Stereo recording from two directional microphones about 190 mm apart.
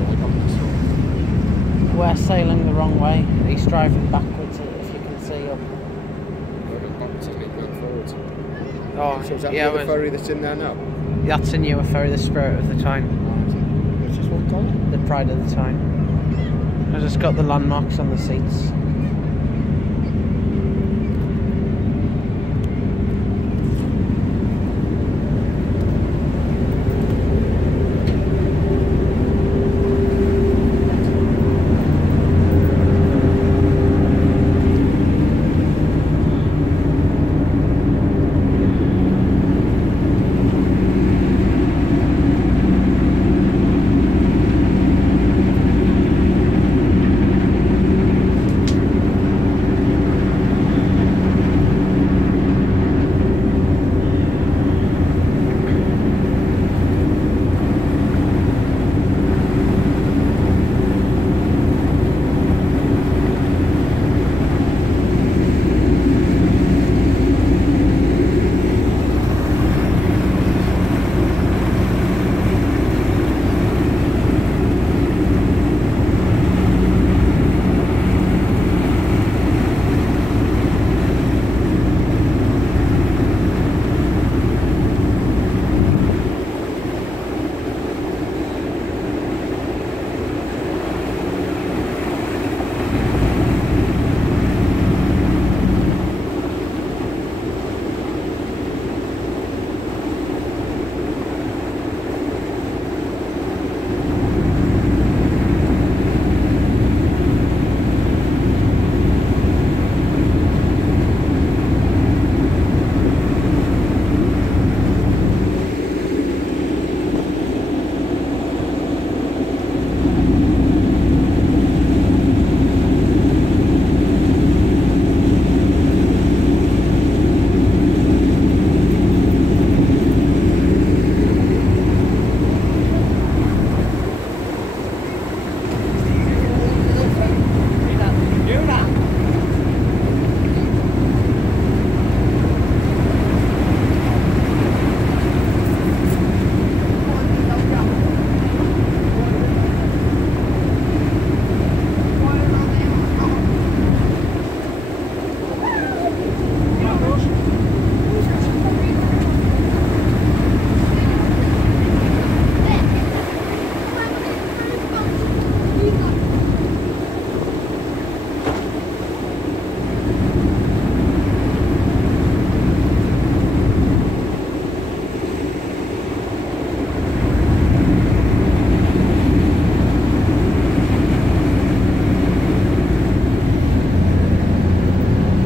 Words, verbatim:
We're sailing the wrong way. He's driving backwards, if you can see up. Oh, so is that yeah, the ferry that's in there now? That's a newer ferry, the Spirit of the Tyne. What's this one called? The Pride of the Tyne. I've just got the landmarks on the seats.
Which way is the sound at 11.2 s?
Centre (ahead or behind).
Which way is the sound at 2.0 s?
10° left (ahead or behind).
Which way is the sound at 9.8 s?
45° left (ahead or behind).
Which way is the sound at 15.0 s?
15° left (ahead or behind).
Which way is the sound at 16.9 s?
Centre (ahead or behind).